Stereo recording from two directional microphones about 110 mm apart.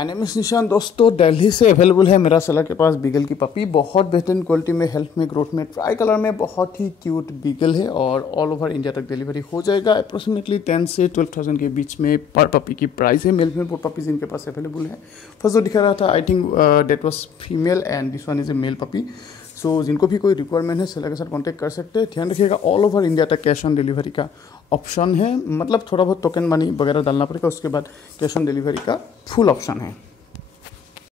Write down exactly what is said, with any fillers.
My name is निशान। दोस्तों दिल्ली से अवेलेबल है मेरा सेलर के पास बीगल की पपी। बहुत बेहतरीन क्वालिटी में, हेल्थ में, ग्रोथ में, ट्राई कलर में बहुत ही क्यूट बीगल है और ऑल ओवर इंडिया तक डिलीवरी हो जाएगा। अप्रोक्सीमेटली टेन से ट्वेल्व थाउजेंड के बीच में पर पपी की प्राइस है। मेल फीमेल बोथ पपीज इनके पास अवेलेबल है। फर्स्ट जो दिखा रहा था I think date was female and this one is a mail puppy. So so, जिनको भी कोई रिक्वायरमेंट है सेलर के साथ कांटेक्ट कर सकते हैं। ध्यान रखिएगा ऑल ओवर इंडिया तक कैश ऑन डिलीवरी का ऑप्शन है, मतलब थोड़ा बहुत टोकन मनी वगैरह डालना पड़ेगा, उसके बाद कैश ऑन डिलीवरी का फुल ऑप्शन है।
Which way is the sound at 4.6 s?
30° left (ahead or behind).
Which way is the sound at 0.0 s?
40° left (ahead or behind).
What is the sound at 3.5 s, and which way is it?
Speech, 55° left (ahead or behind).